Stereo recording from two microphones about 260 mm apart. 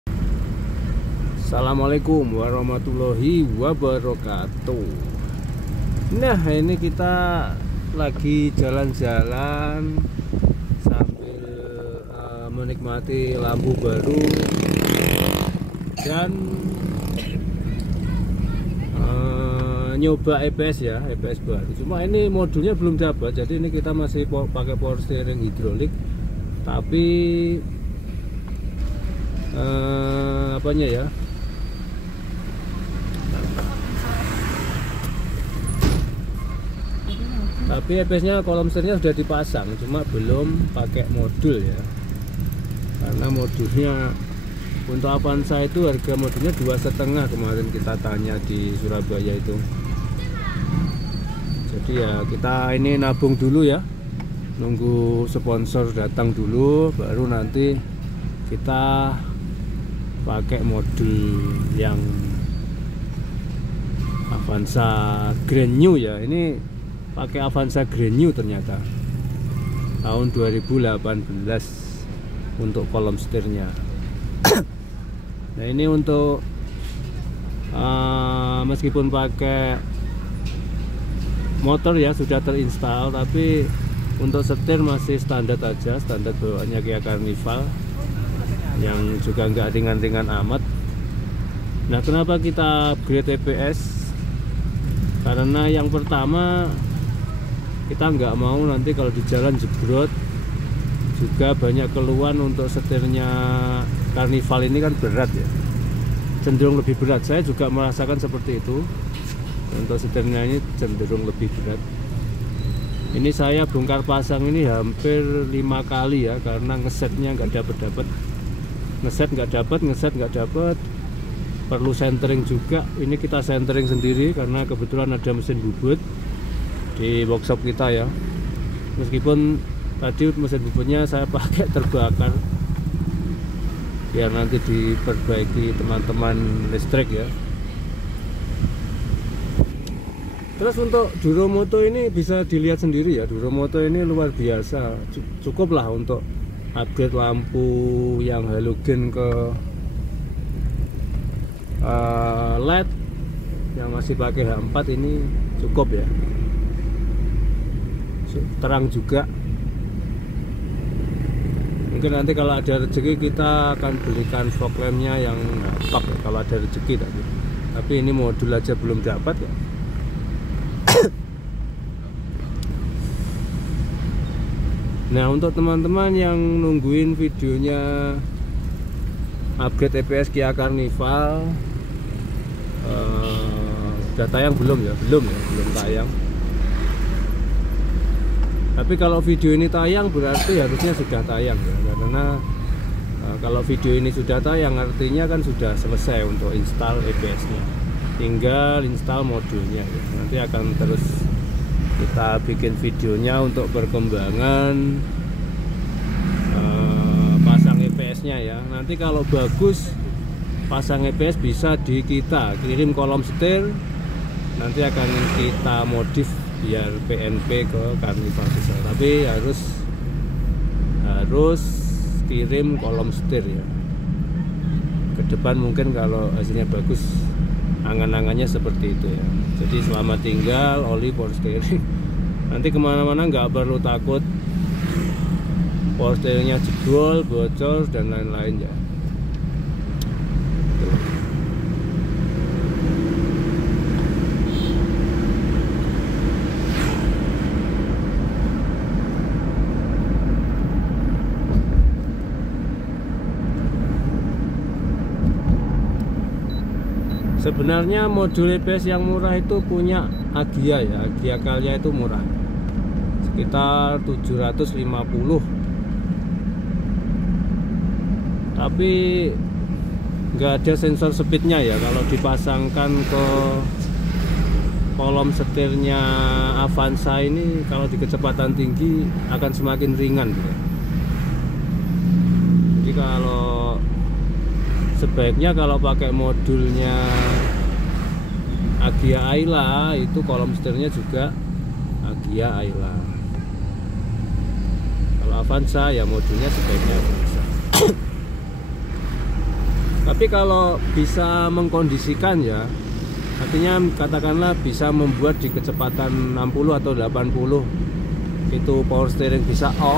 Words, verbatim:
Assalamualaikum warahmatullahi wabarakatuh. Nah, ini kita lagi jalan-jalan sambil uh, menikmati lampu baru dan uh, nyoba E P S ya, E P S baru. Cuma ini modulnya belum dapat, jadi ini kita masih pakai power steering hidrolik, tapi uh, apanya ya? Tapi E P S-nya kolom setirnya sudah dipasang, cuma belum pakai modul ya. Karena modulnya untuk Avanza itu harga modulnya dua setengah kemarin kita tanya di Surabaya itu. Jadi ya kita ini nabung dulu ya, nunggu sponsor datang dulu, baru nanti kita pakai modul yang Avanza Grand New ya. Ini pakai Avanza Grand New ternyata tahun dua ribu delapan belas untuk kolom setirnya. Nah, ini untuk uh, meskipun pakai motor ya sudah terinstall, tapi untuk setir masih standar aja, standar bawaannya Kia Carnival yang juga nggak ringan-ringan amat. Nah, kenapa kita upgrade E P S? Karena yang pertama, kita nggak mau nanti kalau di jalan jebrot, juga banyak keluhan untuk setirnya Carnival ini kan berat ya, cenderung lebih berat. Saya juga merasakan seperti itu, untuk setirnya ini cenderung lebih berat. Ini saya bongkar pasang ini hampir lima kali ya, karena ngesetnya nggak dapet-dapet, ngeset nggak dapet, ngeset nggak dapet, perlu centering juga. Ini kita centering sendiri karena kebetulan ada mesin bubut di workshop kita ya. Meskipun tadi mesin bubutnya saya pakai terbakar, biar nanti diperbaiki teman-teman listrik ya. Terus untuk Duromoto ini bisa dilihat sendiri ya, Duromoto ini luar biasa, cukup lah untuk upgrade lampu yang halogen ke uh, L E D yang masih pakai H empat ini cukup ya, terang juga. Mungkin nanti kalau ada rezeki kita akan belikan fog lampnya yang top ya, kalau ada rezeki tadi. Tapi ini modul aja belum dapat ya. Nah, untuk teman-teman yang nungguin videonya upgrade E P S Kia Carnival, uh, udah tayang belum ya? Belum ya, belum tayang. Tapi kalau video ini tayang berarti harusnya sudah tayang ya, karena uh, kalau video ini sudah tayang artinya kan sudah selesai untuk install E P S-nya. Tinggal install modulnya ya. Nanti akan terus kita bikin videonya untuk perkembangan uh, pasang E P S-nya ya. Nanti kalau bagus pasang E P S bisa di kita kirim kolom setir, nanti akan kita modif biar P N P ke Carnival Diesel. Tapi harus harus kirim kolom setir ya. Ke depan mungkin kalau hasilnya bagus, angan-angannya seperti itu ya. Jadi selamat tinggal oli power steering. Nanti kemana-mana nggak perlu takut power steeringnya jebol, bocor dan lain-lain ya. Tuh. Sebenarnya modul E P S yang murah itu punya Agia ya, Agia Calya itu murah, sekitar tujuh ratus lima puluh. Tapi nggak ada sensor speednya ya. Kalau dipasangkan ke kolom setirnya Avanza ini, kalau di kecepatan tinggi akan semakin ringan gitu. Jadi kalau sebaiknya kalau pakai modulnya Agia Ayla, itu kolom setirnya juga Agia Ayla. Kalau Avanza ya modulnya sebaiknya Avanza. Tapi kalau bisa mengkondisikan ya, artinya katakanlah bisa membuat di kecepatan enam puluh atau delapan puluh itu power steering bisa off,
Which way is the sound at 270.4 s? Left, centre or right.
Centre.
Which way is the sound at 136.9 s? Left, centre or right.
Centre.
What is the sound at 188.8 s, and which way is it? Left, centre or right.
Speech, centre.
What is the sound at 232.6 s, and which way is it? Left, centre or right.
Speech, left.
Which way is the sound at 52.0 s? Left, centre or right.
Centre.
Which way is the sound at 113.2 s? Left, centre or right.
Left.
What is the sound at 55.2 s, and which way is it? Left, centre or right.
Speech, left.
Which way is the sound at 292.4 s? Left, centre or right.
Centre.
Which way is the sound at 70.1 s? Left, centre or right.
Left.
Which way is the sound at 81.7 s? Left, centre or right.
Left.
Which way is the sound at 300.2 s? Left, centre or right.
Left.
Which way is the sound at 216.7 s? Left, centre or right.
Left.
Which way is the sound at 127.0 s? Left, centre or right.
Left.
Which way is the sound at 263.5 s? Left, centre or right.
Centre.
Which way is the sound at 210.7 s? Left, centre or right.
Left.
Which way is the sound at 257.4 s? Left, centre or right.
Centre.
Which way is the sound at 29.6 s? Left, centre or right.
Centre.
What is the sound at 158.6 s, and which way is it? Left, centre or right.
Speech, left.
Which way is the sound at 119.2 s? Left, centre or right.
Left.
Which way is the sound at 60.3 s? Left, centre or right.
Left.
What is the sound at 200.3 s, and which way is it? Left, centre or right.
Speech, left.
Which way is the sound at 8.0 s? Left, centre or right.
Centre.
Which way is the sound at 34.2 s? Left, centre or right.
Right.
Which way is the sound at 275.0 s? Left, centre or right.
Left.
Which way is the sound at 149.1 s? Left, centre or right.
Centre.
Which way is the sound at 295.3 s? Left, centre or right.
Left.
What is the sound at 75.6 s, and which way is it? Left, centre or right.
Speech, centre.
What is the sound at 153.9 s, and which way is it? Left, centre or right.
Speech, centre.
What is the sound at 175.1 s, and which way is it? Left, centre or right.
Speech, left.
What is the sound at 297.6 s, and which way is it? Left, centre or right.
Cough, left.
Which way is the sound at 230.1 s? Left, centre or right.
Left.